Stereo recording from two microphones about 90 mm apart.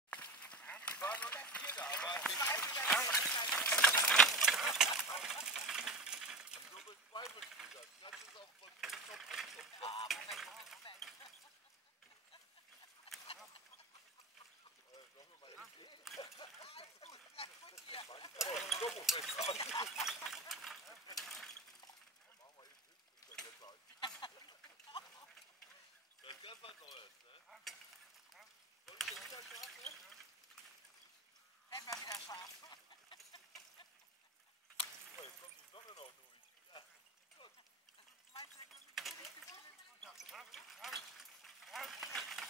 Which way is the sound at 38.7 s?
Centre (ahead or behind).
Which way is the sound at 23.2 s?
40° left (ahead or behind).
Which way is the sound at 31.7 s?
40° left (ahead or behind).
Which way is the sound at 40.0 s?
Centre (ahead or behind).